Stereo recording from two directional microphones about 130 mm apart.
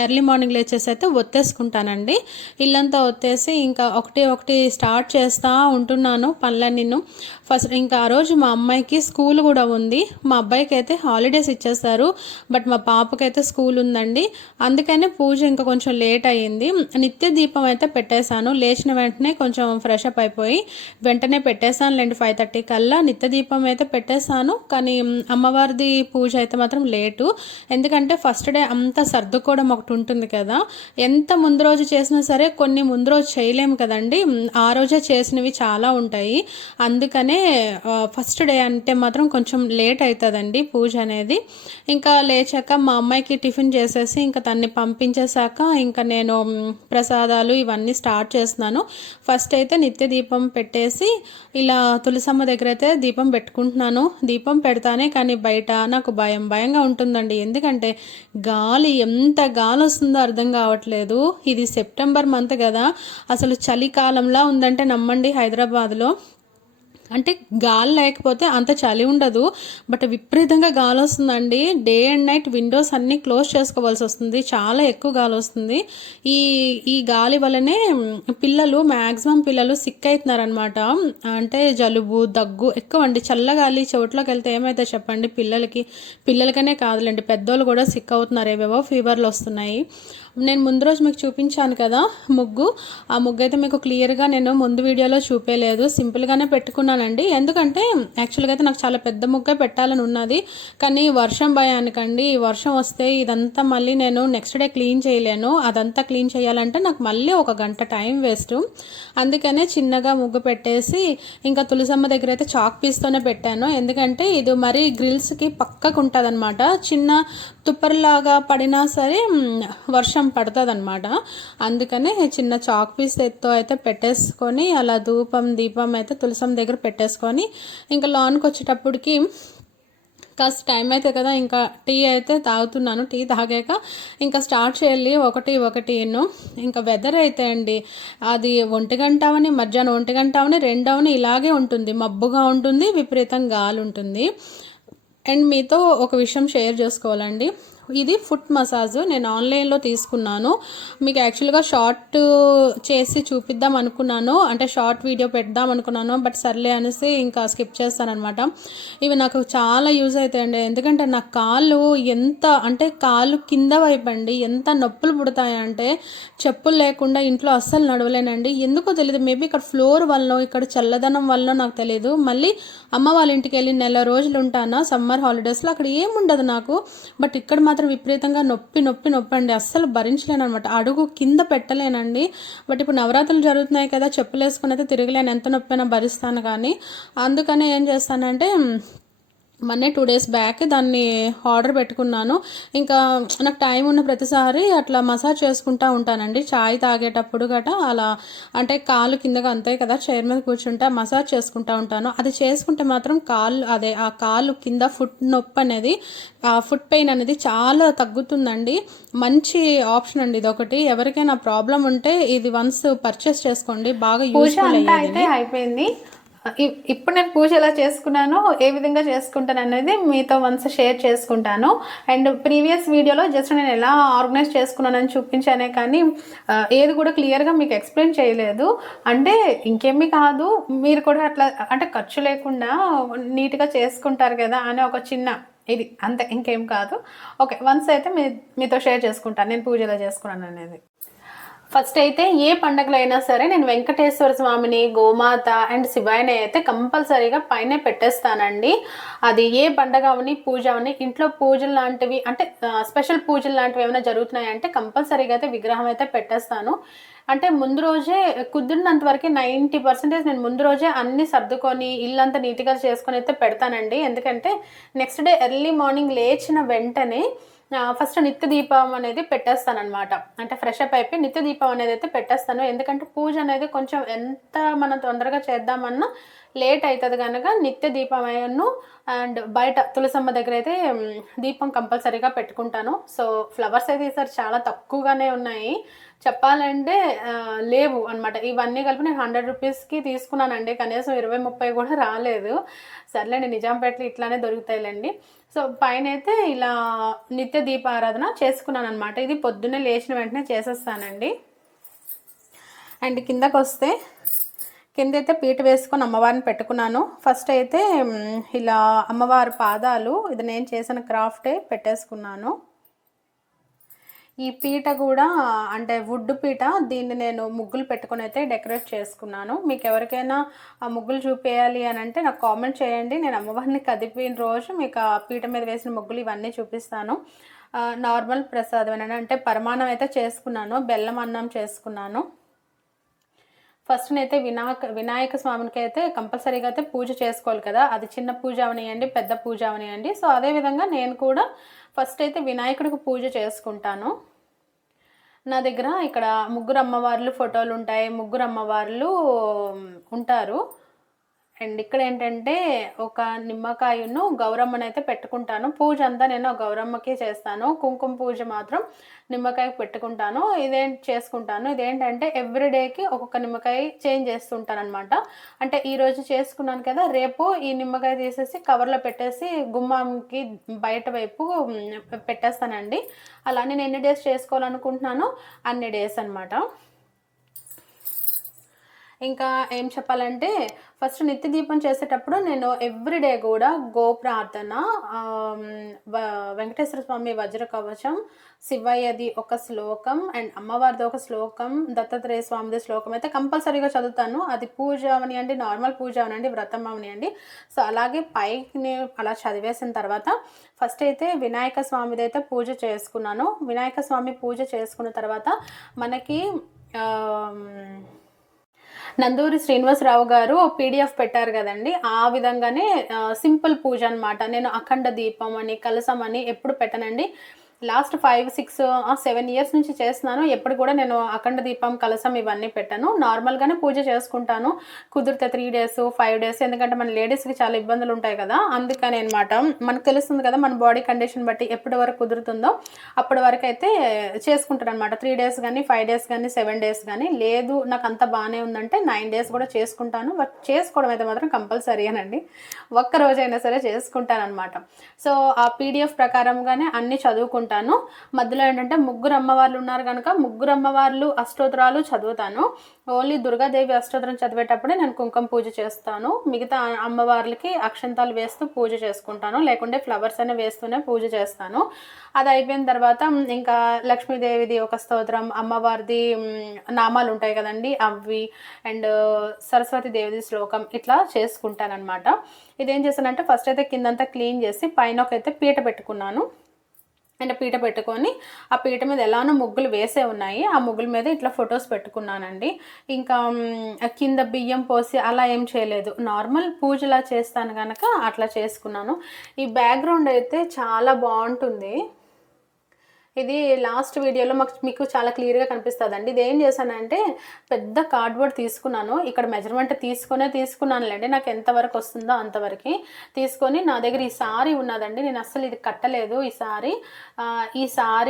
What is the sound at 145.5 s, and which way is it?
A woman's voice, 45° left (ahead or behind).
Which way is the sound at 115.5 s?
40° left (ahead or behind).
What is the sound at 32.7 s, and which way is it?
A woman's voice, 40° left (ahead or behind).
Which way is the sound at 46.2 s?
40° left (ahead or behind).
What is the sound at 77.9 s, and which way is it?
Speech, 35° left (ahead or behind).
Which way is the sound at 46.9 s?
55° left (ahead or behind).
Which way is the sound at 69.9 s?
55° left (ahead or behind).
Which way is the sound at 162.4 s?
40° left (ahead or behind).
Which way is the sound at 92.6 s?
40° left (ahead or behind).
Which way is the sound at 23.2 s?
50° left (ahead or behind).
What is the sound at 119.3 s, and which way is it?
A woman's voice, 35° left (ahead or behind).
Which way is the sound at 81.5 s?
55° left (ahead or behind).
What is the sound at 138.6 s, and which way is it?
A woman's voice, 40° left (ahead or behind).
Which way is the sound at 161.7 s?
40° left (ahead or behind).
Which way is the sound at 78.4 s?
50° left (ahead or behind).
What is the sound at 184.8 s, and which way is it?
A woman's voice, 40° left (ahead or behind).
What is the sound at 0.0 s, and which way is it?
A woman's voice, 60° left (ahead or behind).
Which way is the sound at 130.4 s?
45° left (ahead or behind).